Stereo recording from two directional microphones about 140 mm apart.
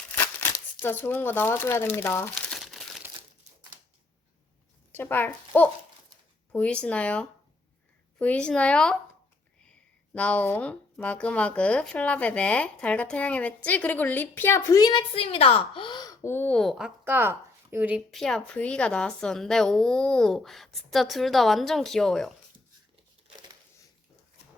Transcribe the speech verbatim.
진짜 좋은 거 나와줘야 됩니다. 제발. 어? 보이시나요? 보이시나요? 나옹, 마그마그, 펼라베베, 달과 태양의 배지, 그리고 리피아 브이맥스입니다. 오, 아까 이 리피아 V가 나왔었는데, 오, 진짜 둘 다 완전 귀여워요.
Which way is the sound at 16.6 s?
Centre (ahead or behind).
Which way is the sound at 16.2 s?
15° left (ahead or behind).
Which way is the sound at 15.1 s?
45° left (ahead or behind).